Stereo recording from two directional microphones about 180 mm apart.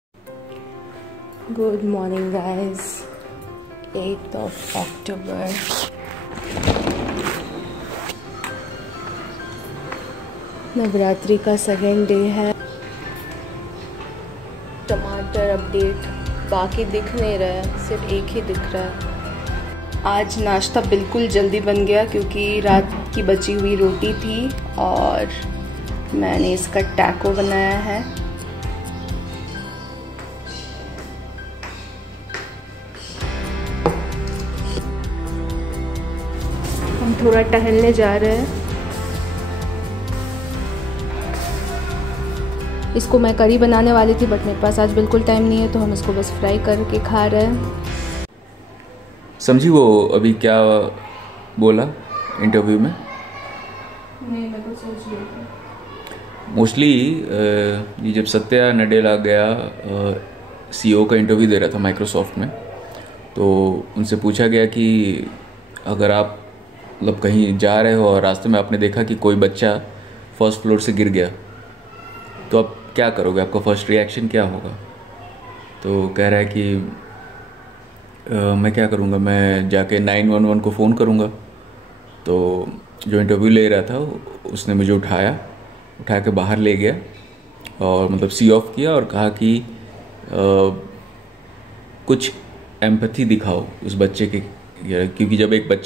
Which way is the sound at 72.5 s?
30° right (ahead or behind).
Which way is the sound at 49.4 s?
20° right (ahead or behind).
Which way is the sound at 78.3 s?
40° right (ahead or behind).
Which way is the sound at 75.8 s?
40° right (ahead or behind).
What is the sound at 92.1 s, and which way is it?
Speech, 35° right (ahead or behind).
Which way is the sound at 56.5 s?
25° right (ahead or behind).